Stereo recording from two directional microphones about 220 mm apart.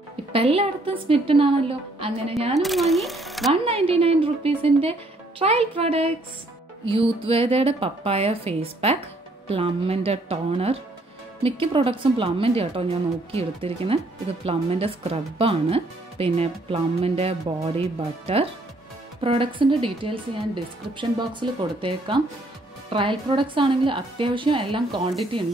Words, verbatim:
ഇപ്പം എല്ലായിടത്തും സ്മിറ്റൺ ആണല്ലോ. അങ്ങനെ ഞാനും വാങ്ങി one ninety nine റുപ്പീസിൻ്റെ trial products. Youth വേദയുടെ പപ്പായ ഫേസ് പാക്ക്, പ്ലമ്മിൻ്റെ ടോണർ. മിക്ക പ്രൊഡക്ട്സും പ്ലമ്മിൻ്റെ കേട്ടോ ഞാൻ നോക്കി എടുത്തിരിക്കുന്നത്. ഇത് പ്ലമ്മിൻ്റെ സ്ക്രബാണ്. പിന്നെ പ്ലമ്മിൻ്റെ ബോഡി ബട്ടർ. പ്രൊഡക്ട്സിൻ്റെ ഡീറ്റെയിൽസ് ഞാൻ ഡിസ്ക്രിപ്ഷൻ ബോക്സിൽ കൊടുത്തേക്കാം. ട്രയൽ പ്രൊഡക്ട്സ് ആണെങ്കിൽ അത്യാവശ്യം എല്ലാം ക്വാണ്ടിറ്റി ഉണ്ട്.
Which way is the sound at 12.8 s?
25° right (ahead or behind).